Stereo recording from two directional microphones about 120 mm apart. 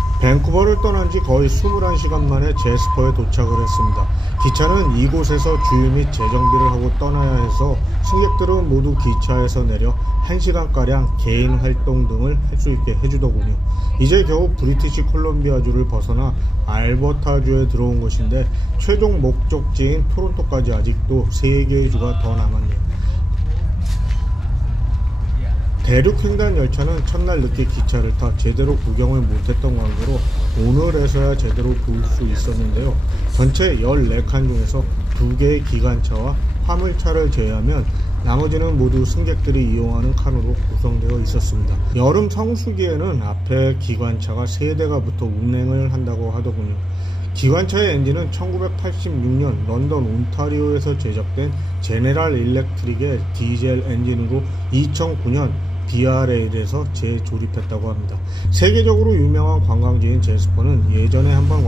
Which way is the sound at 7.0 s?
40° right (ahead or behind).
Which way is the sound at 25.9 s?
40° right (ahead or behind).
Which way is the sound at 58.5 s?
40° right (ahead or behind).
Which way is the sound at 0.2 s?
35° right (ahead or behind).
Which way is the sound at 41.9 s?
40° right (ahead or behind).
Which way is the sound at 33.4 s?
35° right (ahead or behind).